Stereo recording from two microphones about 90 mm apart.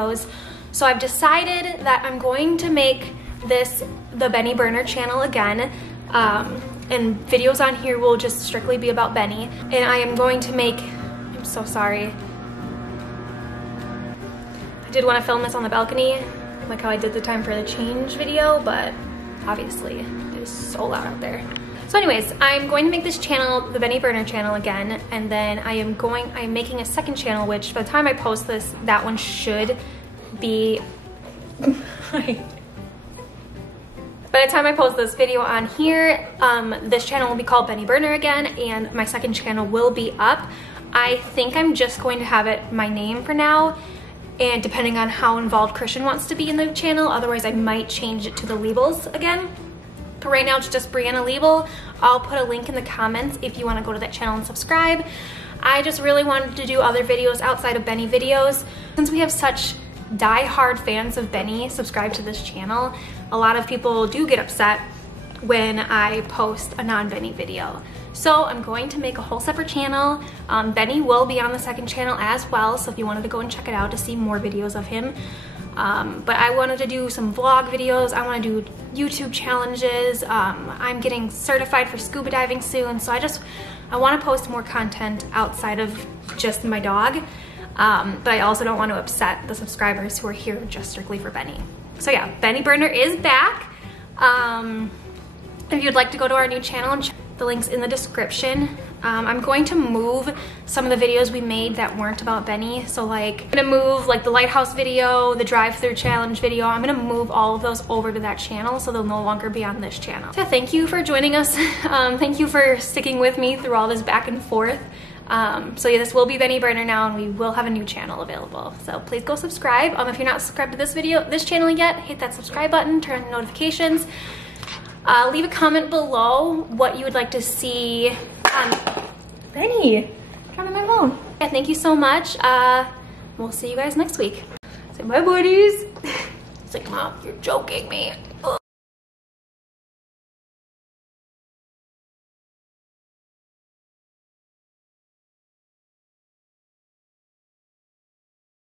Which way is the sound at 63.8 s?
5° right (ahead or behind).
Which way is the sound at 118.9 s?
10° right (ahead or behind).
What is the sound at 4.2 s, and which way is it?
A woman's voice, 10° right (ahead or behind).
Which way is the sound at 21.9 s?
5° right (ahead or behind).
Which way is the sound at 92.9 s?
15° right (ahead or behind).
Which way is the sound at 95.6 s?
10° right (ahead or behind).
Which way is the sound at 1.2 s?
5° right (ahead or behind).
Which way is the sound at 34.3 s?
10° right (ahead or behind).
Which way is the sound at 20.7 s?
15° right (ahead or behind).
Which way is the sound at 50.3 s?
5° right (ahead or behind).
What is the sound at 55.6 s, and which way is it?
A woman's voice, centre (ahead or behind).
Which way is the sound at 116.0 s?
5° right (ahead or behind).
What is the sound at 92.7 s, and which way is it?
A woman's voice, 5° right (ahead or behind).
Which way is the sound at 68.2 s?
5° right (ahead or behind).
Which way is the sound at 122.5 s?
15° right (ahead or behind).